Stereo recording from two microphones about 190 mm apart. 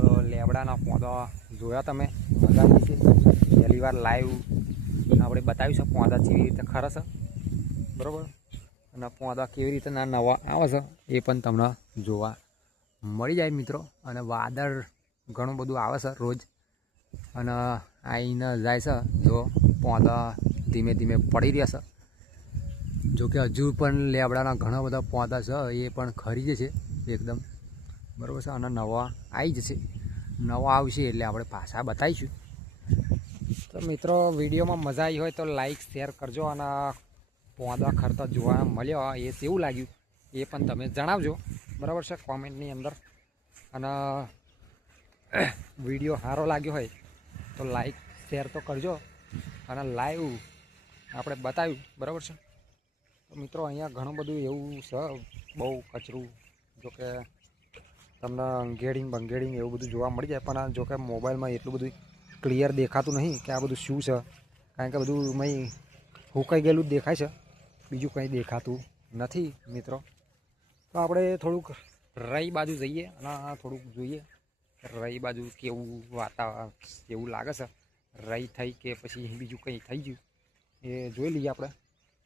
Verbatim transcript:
લેબડાનો પોંદો જોયા તમે, મજા આવી છે. પહેલી વાર લાઈવ આપણે બતાવીશું પોંદા કેવી રીતે ખરે છે, બરાબર. અને પોંદા કેવી રીતે ના નવા આવે છે એ પણ તમને જોવા મળી જાય મિત્રો. અને વાદળ ઘણું બધું આવે છે રોજ, અને આવીને જાય છે જો પોંદા ધીમે ધીમે પડી રહ્યા છે. જોકે હજુ પણ લેબડાના ઘણા બધા પોંદા છે એ પણ ખરી જશે એકદમ, બરાબર છે. અને નવા આવી જશે, નવા આવશે એટલે આપણે પાછા બતાવીશું. તો મિત્રો વિડીયોમાં મજા આવી હોય તો લાઈક શેર કરજો, અને પોંદા ખરતા જોવા મળ્યો એ કેવું લાગ્યું એ પણ તમે જણાવજો, બરાબર છે, કોમેન્ટની અંદર. અને વિડીયો સારો લાગ્યો હોય તો લાઈક શેર તો કરજો, અને લાઈવ આપણે બતાવ્યું, બરાબર છે. તો મિત્રો અહીંયા ઘણું બધું એવું છે, બહુ કચરું, જોકે તમને અંગેડિંગ બંગેડિંગ એવું બધું જોવા મળી જાય, પણ જોકે મોબાઈલમાં એટલું બધું ક્લિયર દેખાતું નહીં કે આ બધું શું છે, કારણ કે બધું મય હુકાઈ ગયેલું જ દેખાય છે, બીજું કંઈ દેખાતું નથી મિત્રો. તો આપણે થોડુંક રઈ બાજુ જઈએ અને થોડુંક જોઈએ રઈ બાજુ કેવું વાતાવરણ કેવું લાગે છે, રઈ થઈ કે પછી બીજું કંઈ થઈ ગયું એ જોઈ લઈએ આપણે.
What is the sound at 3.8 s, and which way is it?
Speech, 10° left (ahead or behind).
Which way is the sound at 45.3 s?
10° left (ahead or behind).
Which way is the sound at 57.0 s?
25° right (ahead or behind).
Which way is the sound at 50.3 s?
70° left (ahead or behind).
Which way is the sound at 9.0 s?
10° left (ahead or behind).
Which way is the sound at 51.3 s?
Centre (ahead or behind).